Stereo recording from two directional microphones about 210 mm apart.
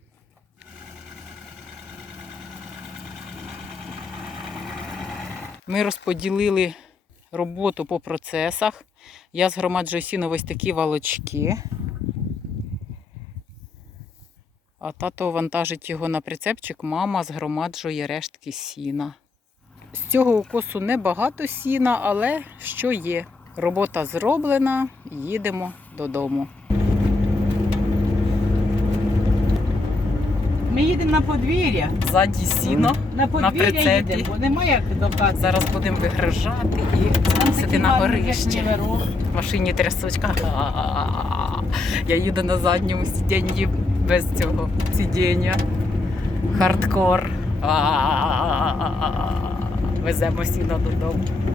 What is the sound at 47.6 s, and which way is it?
Speech, centre (ahead or behind).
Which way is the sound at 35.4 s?
Centre (ahead or behind).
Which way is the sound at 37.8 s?
Centre (ahead or behind).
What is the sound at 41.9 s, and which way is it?
Speech, 10° right (ahead or behind).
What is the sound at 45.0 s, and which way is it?
Speech, 15° right (ahead or behind).